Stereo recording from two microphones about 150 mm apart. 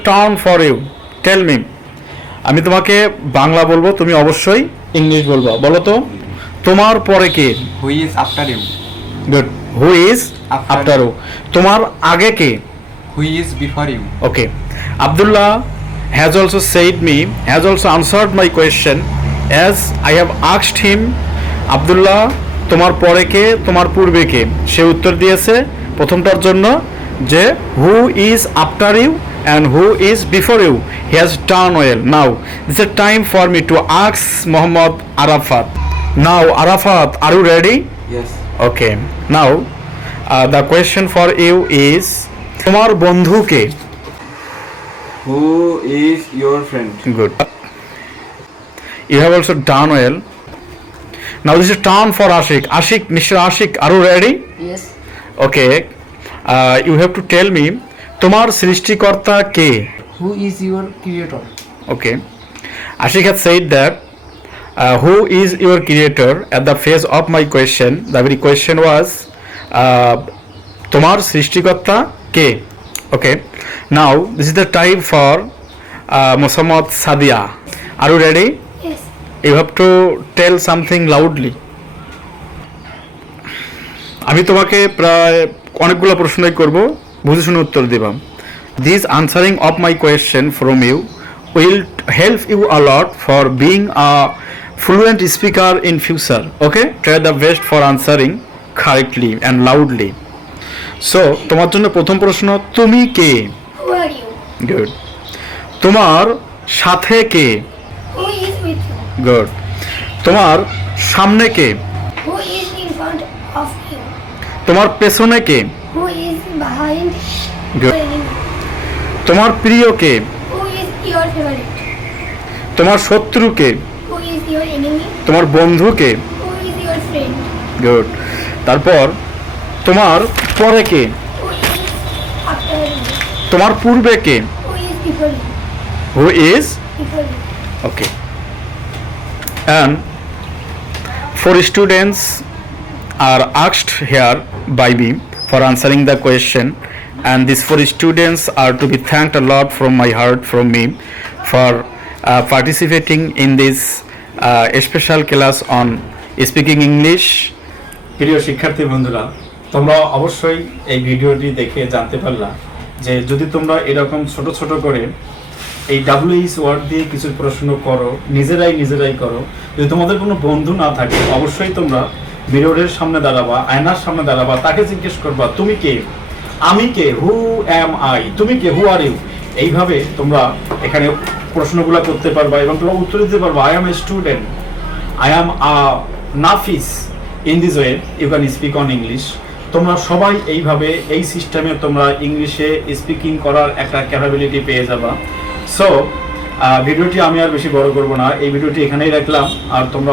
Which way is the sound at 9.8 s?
10° left (ahead or behind).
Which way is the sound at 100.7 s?
30° left (ahead or behind).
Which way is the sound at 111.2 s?
10° left (ahead or behind).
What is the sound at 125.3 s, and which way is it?
A man's voice, 15° left (ahead or behind).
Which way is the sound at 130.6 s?
10° right (ahead or behind).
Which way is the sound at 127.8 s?
15° left (ahead or behind).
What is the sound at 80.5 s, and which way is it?
Speech, 25° left (ahead or behind).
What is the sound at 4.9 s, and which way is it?
Speech, 30° left (ahead or behind).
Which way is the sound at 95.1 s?
25° left (ahead or behind).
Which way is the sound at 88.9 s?
10° left (ahead or behind).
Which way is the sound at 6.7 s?
Centre (ahead or behind).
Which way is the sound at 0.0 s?
10° left (ahead or behind).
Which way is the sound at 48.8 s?
10° left (ahead or behind).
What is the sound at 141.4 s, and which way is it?
Speech, 5° left (ahead or behind).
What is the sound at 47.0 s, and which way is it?
Speech, 15° left (ahead or behind).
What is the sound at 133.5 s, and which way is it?
Speech, centre (ahead or behind).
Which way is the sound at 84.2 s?
20° left (ahead or behind).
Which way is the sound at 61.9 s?
10° left (ahead or behind).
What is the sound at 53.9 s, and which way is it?
A man's voice, 5° right (ahead or behind).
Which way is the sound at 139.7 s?
5° left (ahead or behind).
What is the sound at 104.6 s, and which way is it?
Speech, 30° left (ahead or behind).